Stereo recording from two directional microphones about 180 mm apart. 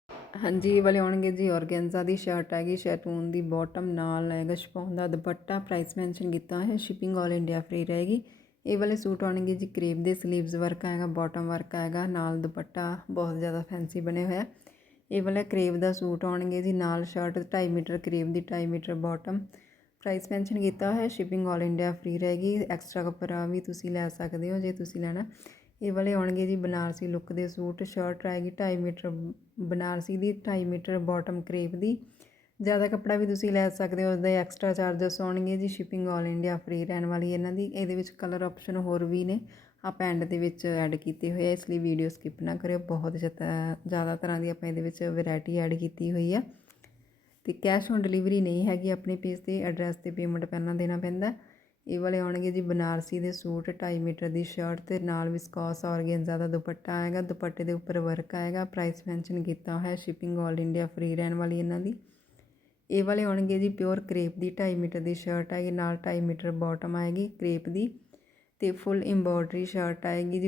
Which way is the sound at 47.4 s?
25° left (ahead or behind).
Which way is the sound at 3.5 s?
25° left (ahead or behind).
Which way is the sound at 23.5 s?
20° left (ahead or behind).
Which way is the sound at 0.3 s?
30° left (ahead or behind).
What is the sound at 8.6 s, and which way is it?
A woman's voice, 20° left (ahead or behind).